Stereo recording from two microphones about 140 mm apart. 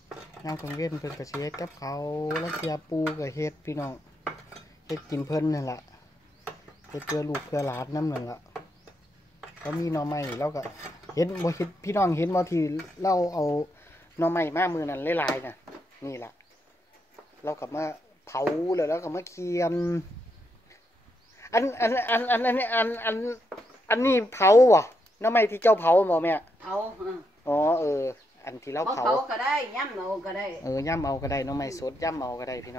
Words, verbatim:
ยามกลางเว้นเพิ่นก็สิเฮ็ดกับเขาแล้วเสียปูก็เฮ็ดพี่น้องเฮ็ดกินเพิ่นนั่นล่ะเฮ็ดเพื่อลูกเพื่อหลานนำนั่นล่ะก็มีหน่อไม้แล้วก็เห็นบ่เห็นพี่น้องเห็นบ่ที่เราเอาหน่อไม้มามื้อนั้นหลายๆน่ะนี่ล่ะเราก็มาเผาแล้วแล้วก็มาเคียนอันอันอันอันอันอันอันอันนี้เผาบ่หน่อไม้ที่เจ้าเผาบ่แม่เผาอ๋อเอออันที่เราเผาเผาก็ได้ย่ำเอาก็ได้เออย่ำเอาก็ได้หน่อไม้สดย่ำเอาก็ได้พี่น้อง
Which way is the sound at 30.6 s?
25° left (ahead or behind).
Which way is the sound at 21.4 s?
20° left (ahead or behind).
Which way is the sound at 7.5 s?
20° left (ahead or behind).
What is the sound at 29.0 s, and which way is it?
Speech, 5° right (ahead or behind).